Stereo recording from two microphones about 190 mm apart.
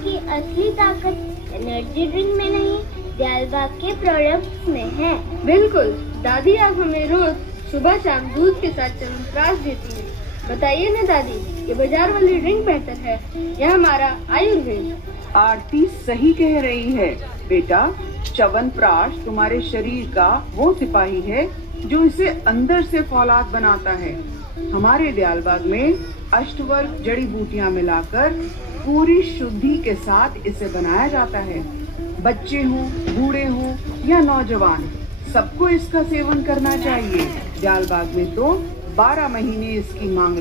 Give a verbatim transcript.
की असली ताकत एनर्जी ड्रिंक में नहीं, दियालबाग के प्रोडक्ट्स में है। बिल्कुल, दादी आप हमें रोज सुबह शाम दूध के साथ च्यवनप्राश देती है। बताइए ना दादी, ये बाजार वाली ड्रिंक बेहतर है या हमारा आयुर्वेद? आरती सही कह रही है बेटा, च्यवनप्राश तुम्हारे शरीर का वो सिपाही है जो इसे अंदर से फौलाद बनाता है। हमारे दियालबाग में अष्टवर्ग जड़ी बूटियां मिलाकर पूरी शुद्धि के साथ इसे बनाया जाता है। बच्चे हो, बूढ़े हो या नौजवान, सबको इसका सेवन करना चाहिए। दियालबाग में तो बारह महीने इसकी मांग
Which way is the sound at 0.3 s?
55° left (ahead or behind).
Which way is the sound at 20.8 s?
50° left (ahead or behind).